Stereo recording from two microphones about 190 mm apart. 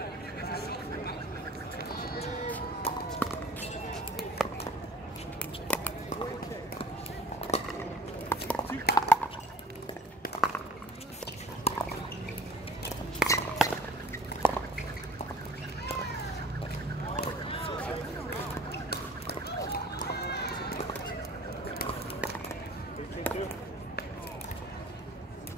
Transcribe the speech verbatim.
Two.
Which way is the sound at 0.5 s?
55° left (ahead or behind).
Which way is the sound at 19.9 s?
60° left (ahead or behind).